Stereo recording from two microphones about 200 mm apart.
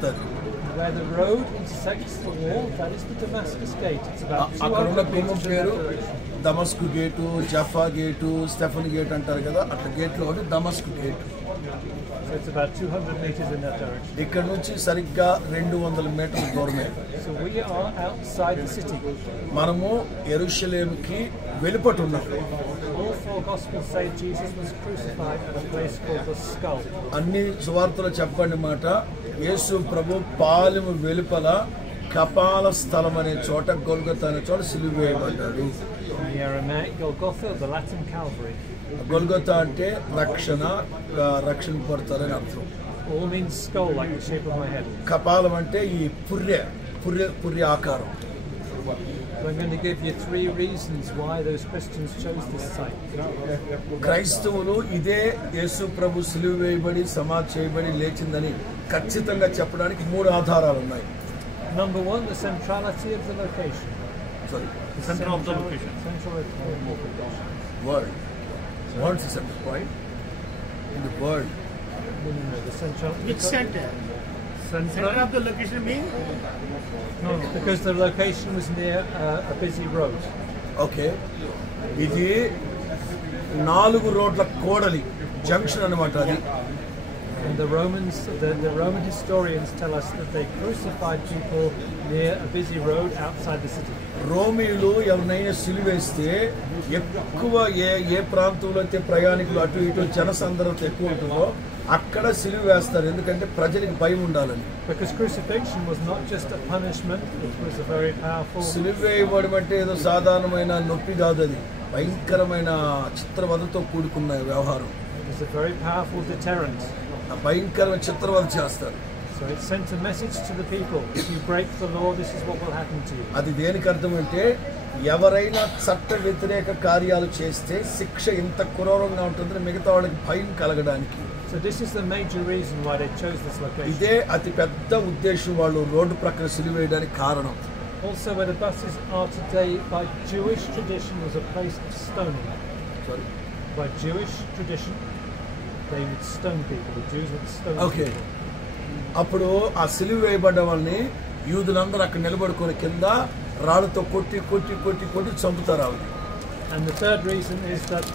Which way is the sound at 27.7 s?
20° left (ahead or behind).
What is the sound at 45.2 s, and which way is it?
A man's voice, 20° left (ahead or behind).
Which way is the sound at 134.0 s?
15° left (ahead or behind).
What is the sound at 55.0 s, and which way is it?
Speech, 15° left (ahead or behind).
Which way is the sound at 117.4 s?
20° left (ahead or behind).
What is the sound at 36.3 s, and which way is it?
Speech, 15° right (ahead or behind).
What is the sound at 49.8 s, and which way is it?
Speech, 15° right (ahead or behind).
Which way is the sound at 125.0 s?
20° left (ahead or behind).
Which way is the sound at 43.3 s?
15° right (ahead or behind).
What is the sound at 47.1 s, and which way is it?
Speech, 20° left (ahead or behind).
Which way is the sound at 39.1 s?
20° left (ahead or behind).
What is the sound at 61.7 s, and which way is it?
Speech, 15° right (ahead or behind).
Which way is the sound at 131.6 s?
15° right (ahead or behind).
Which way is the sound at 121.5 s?
15° right (ahead or behind).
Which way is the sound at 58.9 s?
15° left (ahead or behind).